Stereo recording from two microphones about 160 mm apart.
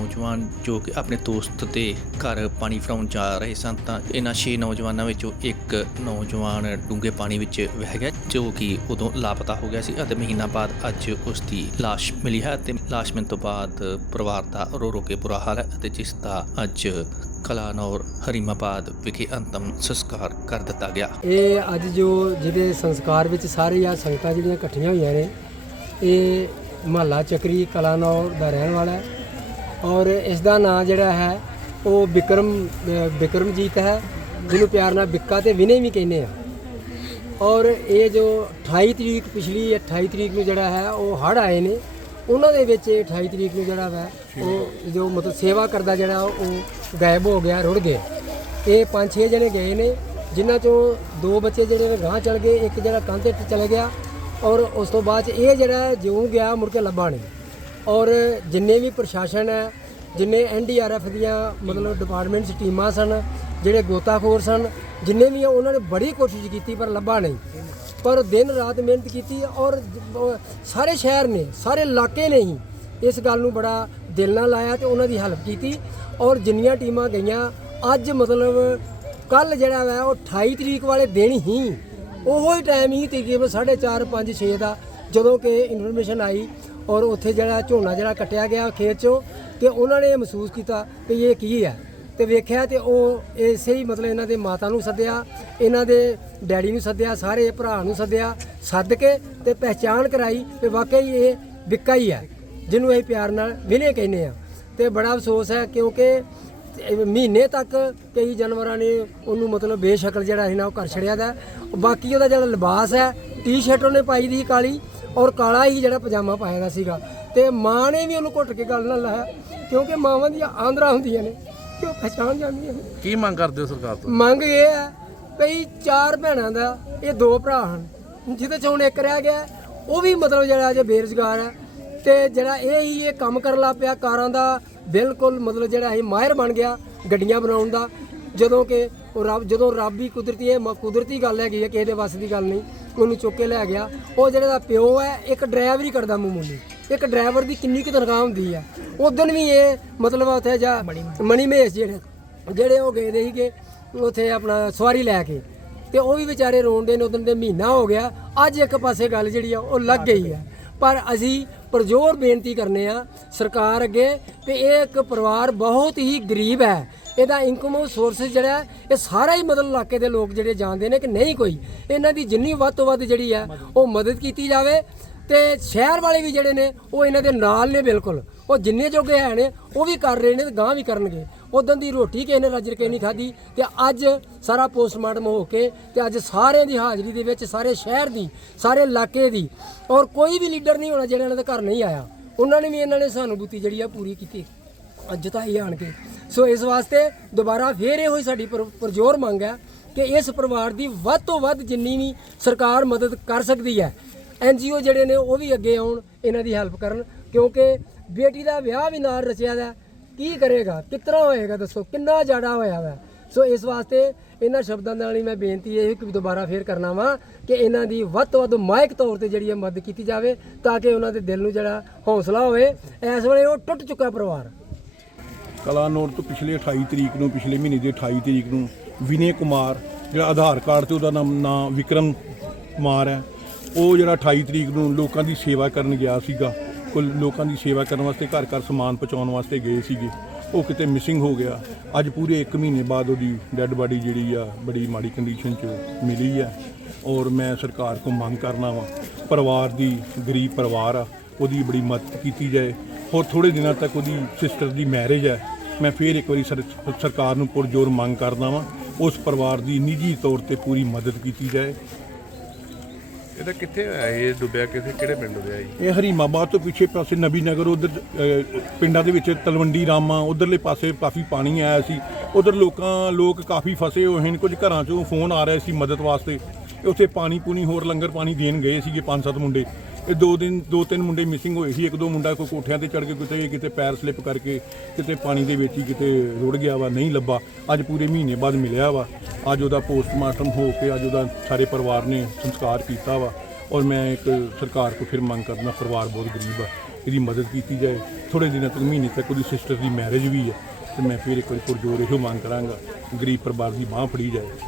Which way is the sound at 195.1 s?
30° right (ahead or behind).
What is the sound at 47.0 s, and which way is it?
Speech, 25° right (ahead or behind).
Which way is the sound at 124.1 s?
25° right (ahead or behind).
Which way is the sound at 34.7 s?
40° right (ahead or behind).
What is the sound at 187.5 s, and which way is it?
Speech, 35° right (ahead or behind).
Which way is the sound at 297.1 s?
40° right (ahead or behind).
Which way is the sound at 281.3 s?
35° right (ahead or behind).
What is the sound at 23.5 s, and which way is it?
Speech, 40° right (ahead or behind).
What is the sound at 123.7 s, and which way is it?
A man's voice, centre (ahead or behind).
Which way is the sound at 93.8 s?
30° right (ahead or behind).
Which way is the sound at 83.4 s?
25° right (ahead or behind).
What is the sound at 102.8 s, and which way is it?
Speech, 25° right (ahead or behind).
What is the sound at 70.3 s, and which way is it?
Speech, 30° right (ahead or behind).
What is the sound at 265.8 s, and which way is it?
Speech, 35° right (ahead or behind).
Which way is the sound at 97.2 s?
25° right (ahead or behind).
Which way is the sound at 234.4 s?
30° right (ahead or behind).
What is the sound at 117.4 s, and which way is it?
Speech, 25° right (ahead or behind).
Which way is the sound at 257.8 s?
40° right (ahead or behind).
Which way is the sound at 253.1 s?
40° right (ahead or behind).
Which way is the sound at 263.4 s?
15° left (ahead or behind).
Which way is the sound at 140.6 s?
20° right (ahead or behind).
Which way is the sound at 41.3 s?
20° right (ahead or behind).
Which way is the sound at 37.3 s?
35° right (ahead or behind).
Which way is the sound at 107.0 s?
25° right (ahead or behind).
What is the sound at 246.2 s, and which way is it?
Speech, 35° right (ahead or behind).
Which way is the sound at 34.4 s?
15° right (ahead or behind).